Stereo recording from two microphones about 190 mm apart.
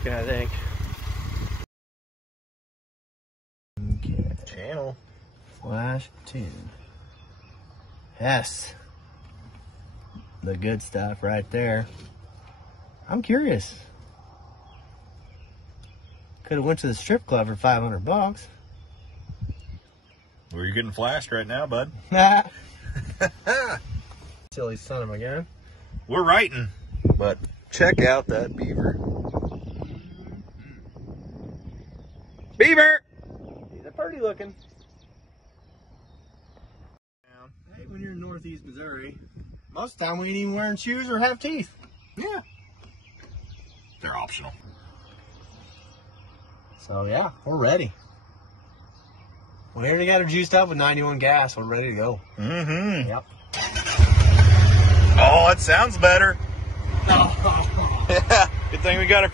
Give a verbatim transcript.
I think. Okay. Channel. Flash two. Yes. The good stuff right there. I'm curious. Could have went to the strip club for five hundred bucks. Well, you're getting flashed right now, bud. Silly son of a gun. We're writing, but check out that beaver. Beaver! He's a pretty looking. Hey, when you're in northeast Missouri, most of the time we ain't even wearing shoes or have teeth. Yeah. They're optional. So yeah, we're ready. We already got her juiced up with ninety-one gas. We're ready to go. Mm-hmm. Yep. Oh, it sounds better. Yeah. Good thing we got a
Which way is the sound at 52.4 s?
Centre (ahead or behind).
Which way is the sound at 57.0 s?
50° left (ahead or behind).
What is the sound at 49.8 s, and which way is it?
A man's voice, 40° left (ahead or behind).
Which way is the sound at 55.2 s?
Centre (ahead or behind).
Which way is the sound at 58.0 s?
Centre (ahead or behind).